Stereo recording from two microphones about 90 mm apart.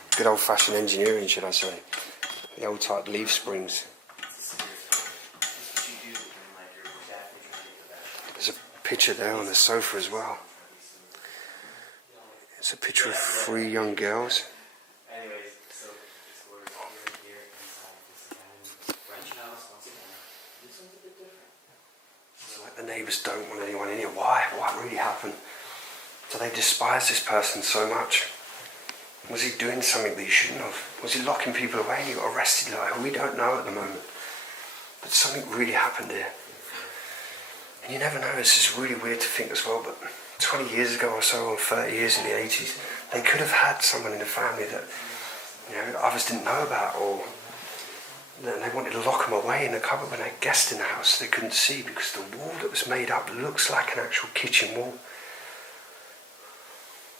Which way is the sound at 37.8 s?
Centre (ahead or behind).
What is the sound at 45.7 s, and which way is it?
Speech, centre (ahead or behind).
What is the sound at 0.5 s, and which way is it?
Speech, 5° right (ahead or behind).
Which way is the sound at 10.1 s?
Centre (ahead or behind).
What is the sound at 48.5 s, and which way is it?
Speech, centre (ahead or behind).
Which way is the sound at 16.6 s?
Centre (ahead or behind).